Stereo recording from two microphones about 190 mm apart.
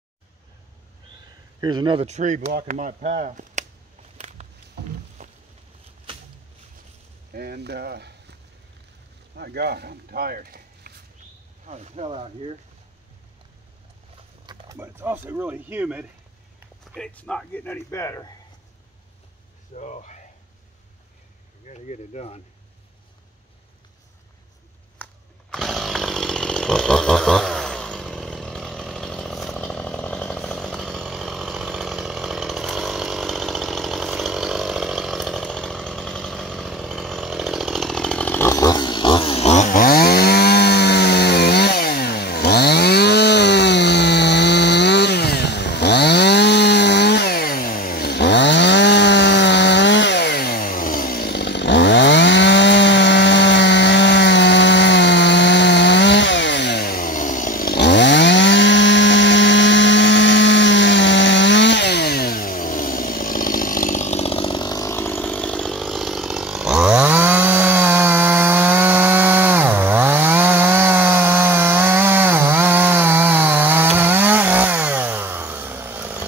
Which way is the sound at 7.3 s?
55° right (ahead or behind).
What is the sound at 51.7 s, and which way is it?
Chainsaw, 65° left (ahead or behind).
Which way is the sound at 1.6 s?
25° right (ahead or behind).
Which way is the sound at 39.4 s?
40° left (ahead or behind).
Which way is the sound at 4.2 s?
35° right (ahead or behind).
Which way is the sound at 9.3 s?
55° right (ahead or behind).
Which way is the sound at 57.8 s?
65° left (ahead or behind).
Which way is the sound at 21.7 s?
40° left (ahead or behind).